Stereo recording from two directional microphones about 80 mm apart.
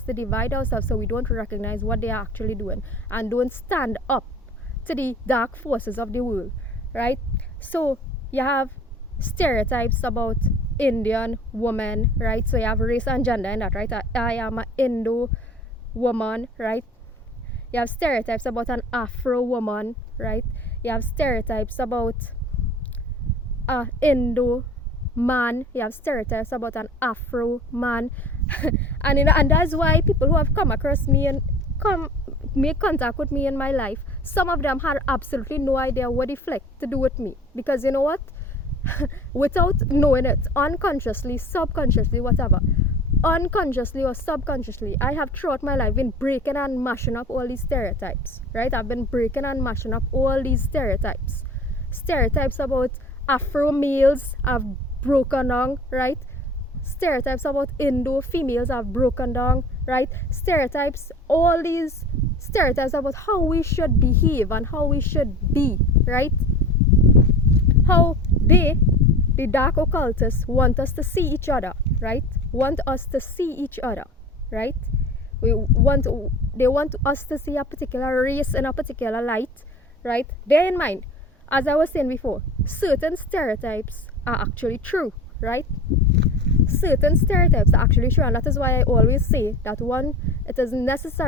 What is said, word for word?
to divide ourselves so we don't recognize what they are actually doing and don't stand up to the dark forces of the world, right? So you have stereotypes about Indian women, right? So you have race and gender in that, right? I, I am an Indo woman, right? You have stereotypes about an Afro woman, right? You have stereotypes about an Indo man. You have stereotypes about an Afro man. and you know, and that's why people who have come across me and come make contact with me in my life, some of them had absolutely no idea what the flick to do with me. Because you know what? Without knowing it, unconsciously, subconsciously, whatever, unconsciously or subconsciously, I have throughout my life been breaking and mashing up all these stereotypes, right? I've been breaking and mashing up all these stereotypes. Stereotypes about Afro males I've broken down, right? Stereotypes about Indo females I've broken down, right? Stereotypes, all these stereotypes about how we should behave and how we should be, right? How they, the dark occultists, want us to see each other, right? Want us to see each other, right? We want, they want us to see a particular race in a particular light, right? Bear in mind, as I was saying before, certain stereotypes are actually true, right? Certain stereotypes are actually true, and that is why I always say that one, it is necessary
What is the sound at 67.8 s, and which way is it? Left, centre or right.
A woman's voice, left.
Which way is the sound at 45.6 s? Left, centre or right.
Left.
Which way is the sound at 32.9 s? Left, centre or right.
Centre.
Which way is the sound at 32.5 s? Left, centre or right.
Centre.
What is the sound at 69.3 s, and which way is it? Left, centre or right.
Speech, left.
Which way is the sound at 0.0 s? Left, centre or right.
Left.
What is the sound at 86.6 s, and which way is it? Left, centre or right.
A woman's voice, left.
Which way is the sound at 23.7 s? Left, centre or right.
Centre.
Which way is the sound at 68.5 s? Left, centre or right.
Left.